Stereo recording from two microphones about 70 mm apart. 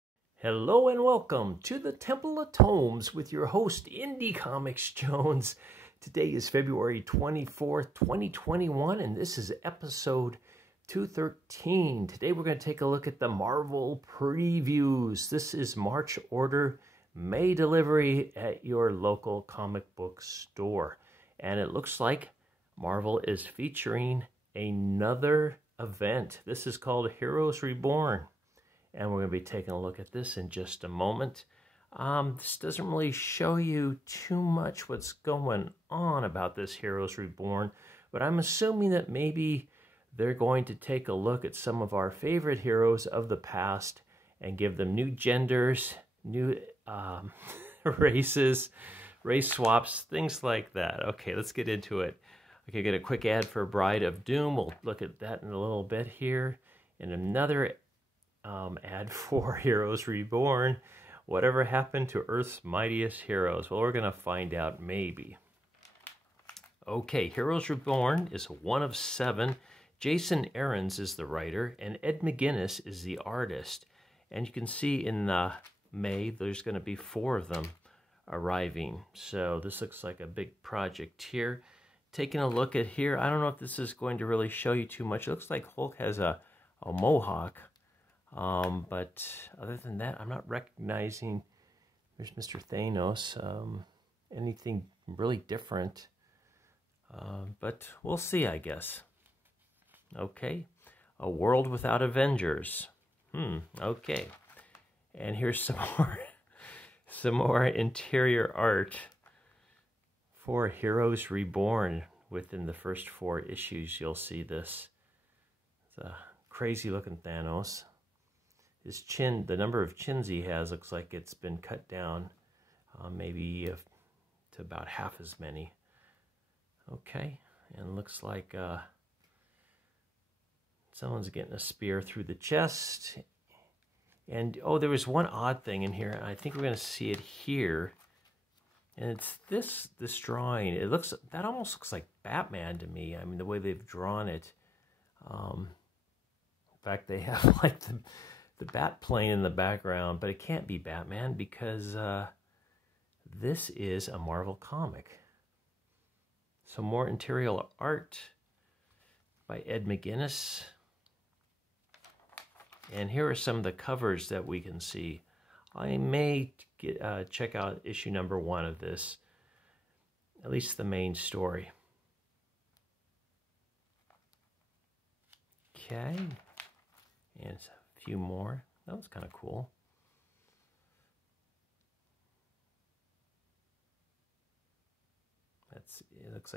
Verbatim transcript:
Hello and welcome to the Temple of Tomes with your host, Indie Comics Jones. Today is February twenty-fourth, twenty twenty-one, and this is episode two thirteen. Today we're going to take a look at the Marvel previews. This is March order, May delivery at your local comic book store. And it looks like Marvel is featuring another event. This is called Heroes Reborn. And we're going to be taking a look at this in just a moment. Um, this doesn't really show you too much what's going on about this Heroes Reborn, but I'm assuming that maybe they're going to take a look at some of our favorite heroes of the past and give them new genders, new um, races, race swaps, things like that. Okay, let's get into it. Okay, get a quick ad for Bride of Doom. We'll look at that in a little bit here. And another Um, ad for Heroes Reborn. Whatever happened to Earth's mightiest heroes? Well, we're going to find out maybe. Okay, Heroes Reborn is one of seven. Jason Aaron's is the writer, and Ed McGuinness is the artist. And you can see in uh, May, there's going to be four of them arriving. So this looks like a big project here. Taking a look at here, I don't know if this is going to really show you too much. It looks like Hulk has a, a mohawk. Um, but other than that, I'm not recognizing, there's Mister Thanos, um, anything really different. Uh, but we'll see, I guess. Okay. A World Without Avengers. Hmm, okay. And here's some more, some more interior art for Heroes Reborn. Within the first four issues, you'll see this. It's a crazy-looking Thanos. His chin, the number of chins he has, looks like it's been cut down, uh, maybe uh, to about half as many. Okay, and looks like uh, someone's getting a spear through the chest. And, oh, there was one odd thing in here, and I think we're going to see it here. And it's this, this drawing. It looks, that almost looks like Batman to me. I mean, the way they've drawn it. Um, in fact, they have, like, the... the bat plane in the background, but it can't be Batman because uh, this is a Marvel comic. Some more interior art by Ed McGuinness. And here are some of the covers that we can see. I may get, uh, check out issue number one of this, at least the main story. Okay. And few more. That was kind of cool. That's, it looks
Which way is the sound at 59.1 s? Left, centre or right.
Right.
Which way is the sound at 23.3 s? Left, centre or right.
Right.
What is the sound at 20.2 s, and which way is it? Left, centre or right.
Speech, right.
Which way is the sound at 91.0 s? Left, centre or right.
Right.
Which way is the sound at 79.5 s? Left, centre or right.
Right.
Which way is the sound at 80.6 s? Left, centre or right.
Centre.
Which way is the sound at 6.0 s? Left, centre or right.
Right.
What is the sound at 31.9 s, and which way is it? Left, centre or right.
Speech, centre.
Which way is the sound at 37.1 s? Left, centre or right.
Right.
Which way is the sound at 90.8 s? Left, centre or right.
Right.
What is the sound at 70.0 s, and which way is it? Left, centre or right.
Speech, centre.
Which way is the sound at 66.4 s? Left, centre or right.
Centre.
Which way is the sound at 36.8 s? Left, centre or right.
Right.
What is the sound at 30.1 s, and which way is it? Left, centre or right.
Speech, centre.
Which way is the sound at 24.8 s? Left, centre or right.
Right.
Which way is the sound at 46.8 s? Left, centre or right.
Right.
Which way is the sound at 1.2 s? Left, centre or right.
Right.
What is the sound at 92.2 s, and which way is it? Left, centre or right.
Speech, right.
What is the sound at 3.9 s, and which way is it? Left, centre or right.
Speech, right.